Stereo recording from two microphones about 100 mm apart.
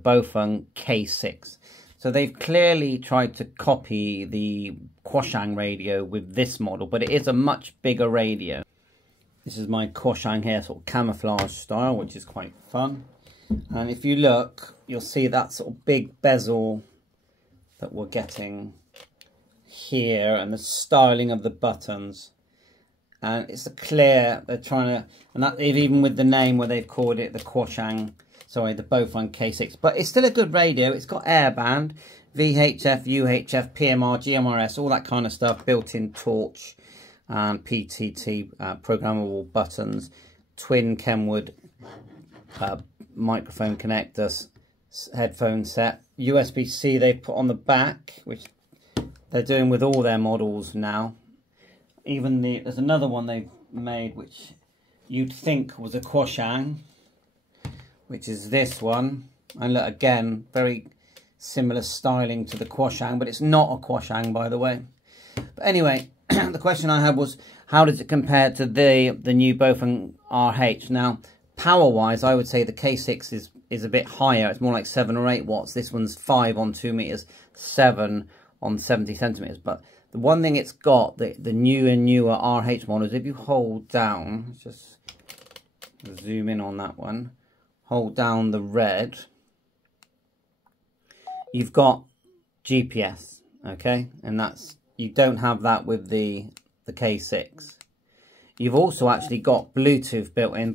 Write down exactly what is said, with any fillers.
Baofeng K six. So they've clearly tried to copy the Quashang radio with this model, but it is a much bigger radio. This is my Quashang here, sort of camouflage style, which is quite fun. And if you look, you'll see that sort of big bezel that we're getting here, and the styling of the buttons. And it's a clear, they're trying to, and that even with the name where they've called it the Quashang, sorry, the Baofeng K six. But it's still a good radio. It's got airband, V H F, U H F, P M R, G M R S, all that kind of stuff, built-in torch, and P T T, uh, programmable buttons, twin Kenwood uh, microphone connector, headphone set, U S B C they've put on the back, which they're doing with all their models now. Even the, there's another one they've made which you'd think was a Quashang, which is this one. And look, again, very similar styling to the Quashang, but it's not a Quashang, by the way. But anyway, the question I had was, how does it compare to the the new Baofeng R H? Now, power-wise, I would say the K six is is a bit higher. It's more like seven or eight watts. This one's five on two meters, seven on seventy centimeters. But the one thing it's got, the the new and newer R H models, if you hold down, just zoom in on that one. Hold down the red, you've got G P S, okay, and that's, you don't have that with the the K six. You've also actually got Bluetooth built in,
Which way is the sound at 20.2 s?
55° right (ahead or behind).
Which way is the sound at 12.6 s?
45° right (ahead or behind).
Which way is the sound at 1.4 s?
30° right (ahead or behind).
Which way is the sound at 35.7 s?
30° right (ahead or behind).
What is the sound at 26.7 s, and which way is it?
Speech, 25° right (ahead or behind).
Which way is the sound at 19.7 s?
55° right (ahead or behind).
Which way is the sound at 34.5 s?
90° right.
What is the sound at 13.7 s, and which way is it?
Speech, 45° right (ahead or behind).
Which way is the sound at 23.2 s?
40° right (ahead or behind).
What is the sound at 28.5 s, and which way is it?
Speech, 45° right (ahead or behind).